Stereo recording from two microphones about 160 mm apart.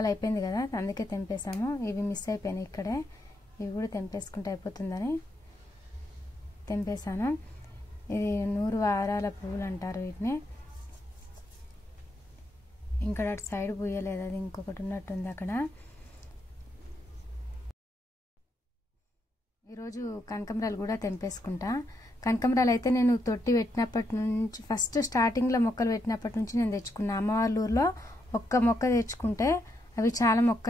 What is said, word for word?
అయిపోయింది కదా, అందుకే తెంపేసాము. ఇవి మిస్ అయిపోయినాయి ఇక్కడే, ఇవి కూడా తెంపేసుకుంటే అయిపోతుందని తెంపేసాను. ఇది నూరు వారాల పువ్వులు అంటారు వీటిని. ఇంకా అటు సైడ్ పూయలేదు, అది ఇంకొకటి ఉన్నట్టుంది అక్కడ. ఈరోజు కనకంబరాలు కూడా తెంపేసుకుంటా. కనకంబరాలు అయితే నేను తొట్టి పెట్టినప్పటి నుంచి, ఫస్ట్ స్టార్టింగ్లో మొక్కలు పెట్టినప్పటి నుంచి నేను తెచ్చుకున్నా. అమ్మవారి ఊర్లో ఒక్క మొక్క తెచ్చుకుంటే అవి చాలా మొక్క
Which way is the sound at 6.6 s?
20° left (ahead or behind).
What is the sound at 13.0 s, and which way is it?
A woman's voice, 15° left (ahead or behind).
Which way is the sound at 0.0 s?
20° left (ahead or behind).